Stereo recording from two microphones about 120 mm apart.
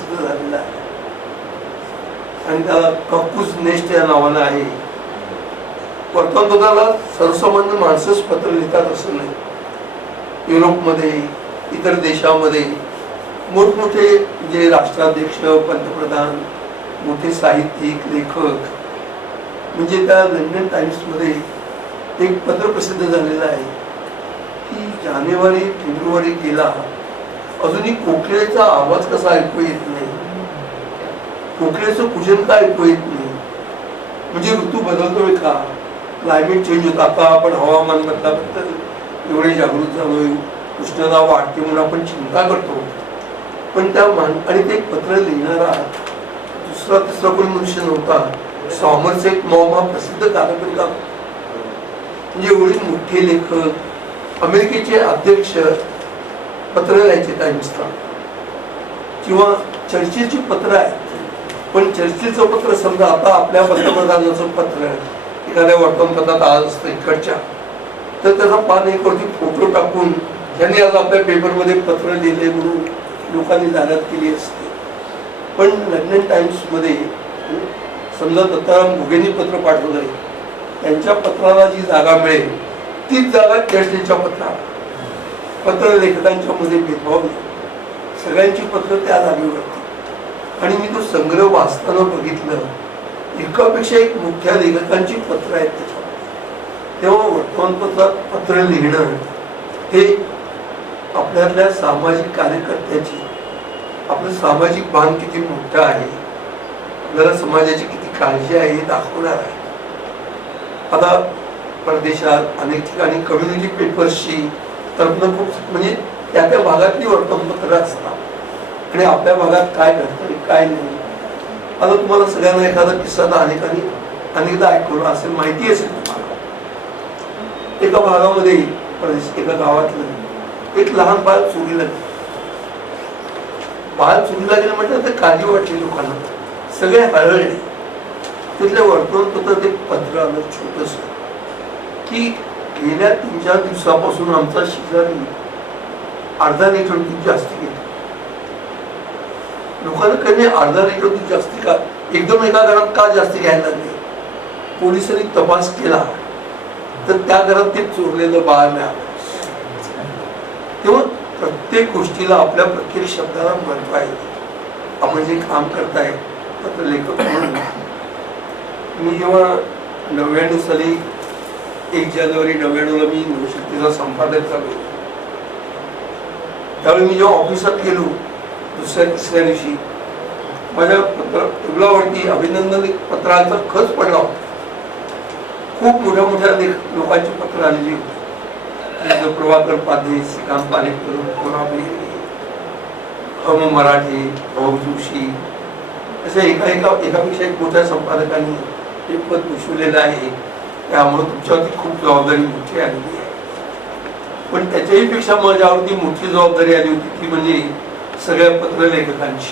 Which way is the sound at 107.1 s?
10° right (ahead or behind).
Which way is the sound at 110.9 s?
10° right (ahead or behind).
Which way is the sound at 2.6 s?
10° right (ahead or behind).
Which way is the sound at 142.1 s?
10° right (ahead or behind).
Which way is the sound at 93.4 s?
10° right (ahead or behind).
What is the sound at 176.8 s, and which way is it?
A man's voice, 10° right (ahead or behind).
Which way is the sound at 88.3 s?
10° right (ahead or behind).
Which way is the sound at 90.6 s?
10° right (ahead or behind).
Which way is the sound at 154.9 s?
10° right (ahead or behind).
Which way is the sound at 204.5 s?
10° right (ahead or behind).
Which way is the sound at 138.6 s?
10° right (ahead or behind).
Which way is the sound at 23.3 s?
10° right (ahead or behind).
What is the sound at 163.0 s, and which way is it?
Speech, 10° right (ahead or behind).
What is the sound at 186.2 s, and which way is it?
A man's voice, 10° right (ahead or behind).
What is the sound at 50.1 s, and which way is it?
Speech, 10° right (ahead or behind).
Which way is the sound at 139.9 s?
10° right (ahead or behind).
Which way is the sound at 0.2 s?
35° right (ahead or behind).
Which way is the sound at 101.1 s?
10° right (ahead or behind).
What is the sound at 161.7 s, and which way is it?
A man's voice, 10° right (ahead or behind).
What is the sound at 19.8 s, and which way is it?
Speech, 10° right (ahead or behind).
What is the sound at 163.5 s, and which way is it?
Speech, 35° right (ahead or behind).